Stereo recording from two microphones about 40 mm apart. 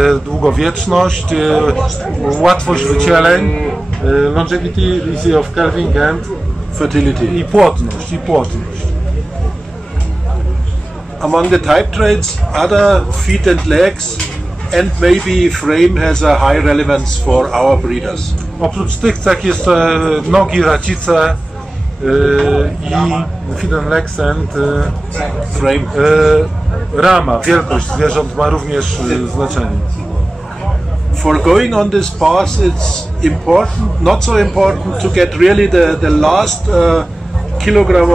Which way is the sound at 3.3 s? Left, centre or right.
Centre.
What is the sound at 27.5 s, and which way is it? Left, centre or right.
A man's voice, centre.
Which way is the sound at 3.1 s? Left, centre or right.
Centre.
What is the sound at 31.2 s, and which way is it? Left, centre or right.
A man's voice, centre.